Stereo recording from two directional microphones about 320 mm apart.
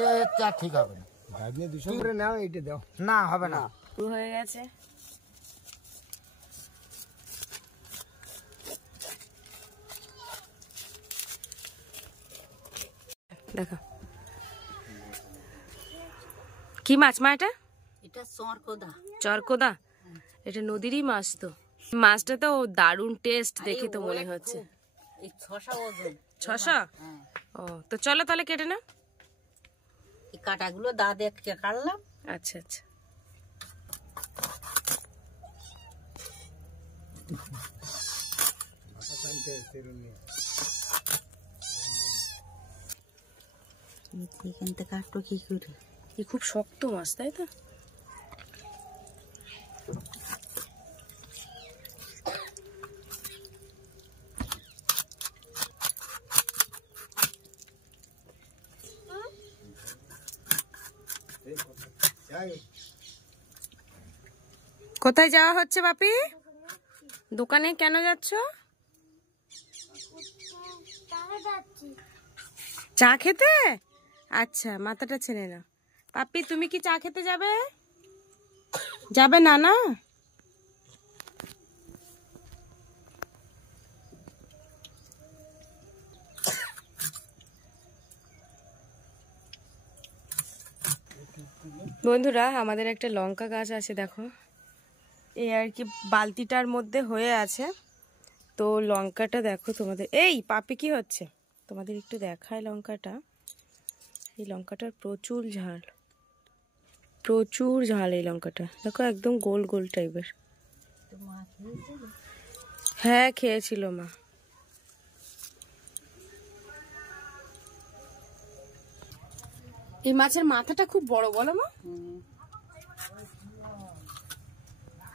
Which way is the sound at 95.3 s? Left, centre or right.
Centre.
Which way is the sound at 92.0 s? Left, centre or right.
Centre.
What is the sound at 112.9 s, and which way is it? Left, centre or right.
Speech, centre.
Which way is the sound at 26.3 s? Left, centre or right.
Centre.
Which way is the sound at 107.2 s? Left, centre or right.
Centre.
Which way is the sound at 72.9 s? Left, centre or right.
Centre.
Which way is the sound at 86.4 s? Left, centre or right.
Centre.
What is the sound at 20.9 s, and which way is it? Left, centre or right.
Speech, centre.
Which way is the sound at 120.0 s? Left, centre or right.
Centre.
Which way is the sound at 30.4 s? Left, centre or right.
Centre.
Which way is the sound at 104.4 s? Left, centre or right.
Centre.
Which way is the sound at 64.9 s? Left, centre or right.
Centre.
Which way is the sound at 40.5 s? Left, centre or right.
Centre.